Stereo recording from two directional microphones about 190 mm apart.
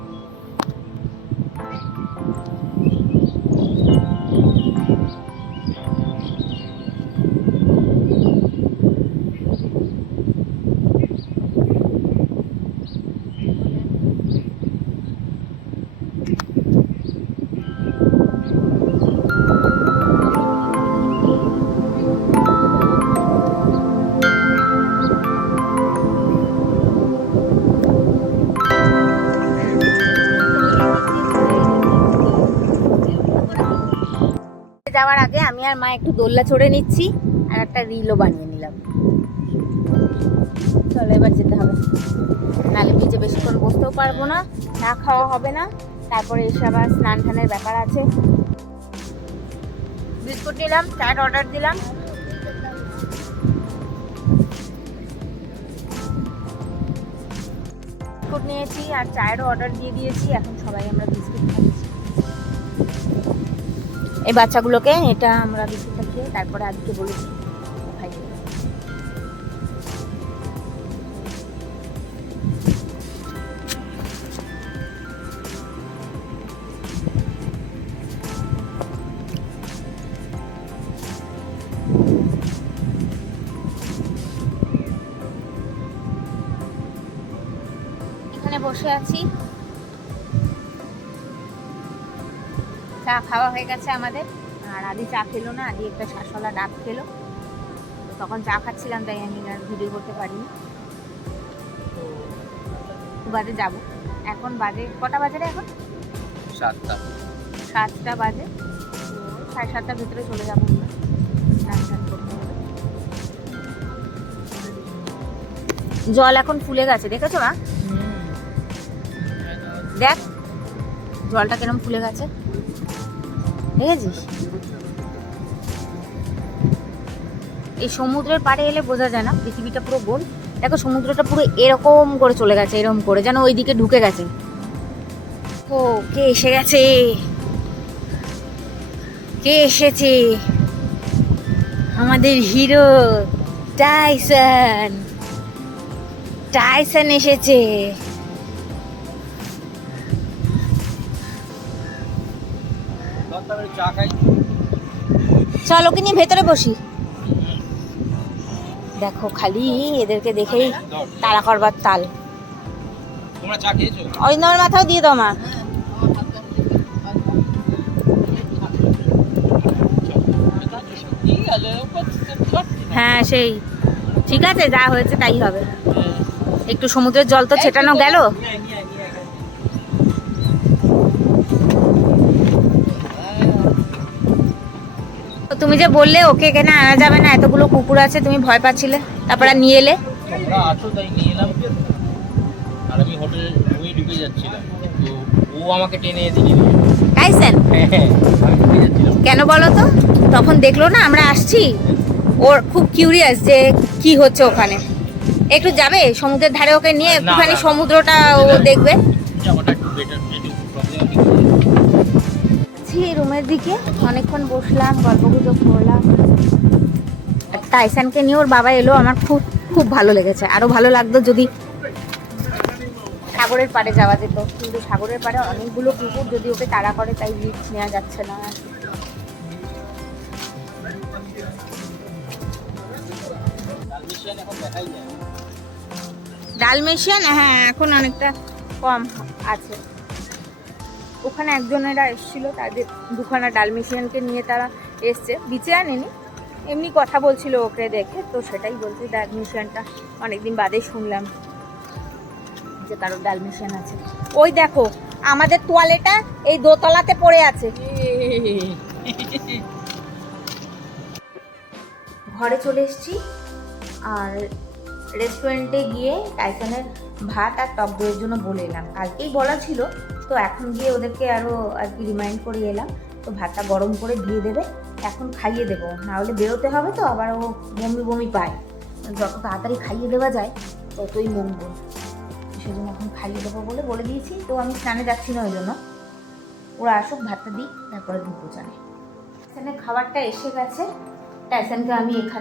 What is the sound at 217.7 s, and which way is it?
Speech, 10° left (ahead or behind).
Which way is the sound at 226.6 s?
5° left (ahead or behind).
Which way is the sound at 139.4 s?
10° right (ahead or behind).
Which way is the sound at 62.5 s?
Centre (ahead or behind).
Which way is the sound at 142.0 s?
10° right (ahead or behind).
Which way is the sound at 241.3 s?
10° right (ahead or behind).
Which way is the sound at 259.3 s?
25° left (ahead or behind).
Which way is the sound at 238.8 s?
10° right (ahead or behind).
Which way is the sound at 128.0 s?
5° left (ahead or behind).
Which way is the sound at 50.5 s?
10° left (ahead or behind).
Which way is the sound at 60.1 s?
5° right (ahead or behind).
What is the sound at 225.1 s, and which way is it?
Speech, 10° left (ahead or behind).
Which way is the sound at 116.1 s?
20° left (ahead or behind).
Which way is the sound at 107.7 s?
Centre (ahead or behind).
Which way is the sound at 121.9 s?
15° left (ahead or behind).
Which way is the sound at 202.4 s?
Centre (ahead or behind).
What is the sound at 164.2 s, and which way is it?
Speech, 20° right (ahead or behind).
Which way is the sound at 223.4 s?
10° left (ahead or behind).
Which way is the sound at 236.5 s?
15° right (ahead or behind).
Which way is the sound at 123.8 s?
15° left (ahead or behind).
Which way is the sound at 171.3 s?
35° right (ahead or behind).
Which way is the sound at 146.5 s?
10° right (ahead or behind).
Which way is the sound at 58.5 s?
5° left (ahead or behind).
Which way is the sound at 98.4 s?
Centre (ahead or behind).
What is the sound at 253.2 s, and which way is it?
Speech, 15° right (ahead or behind).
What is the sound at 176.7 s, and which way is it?
Speech, 5° right (ahead or behind).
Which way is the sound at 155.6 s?
10° right (ahead or behind).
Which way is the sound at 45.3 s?
20° left (ahead or behind).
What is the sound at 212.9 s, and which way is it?
Speech, centre (ahead or behind).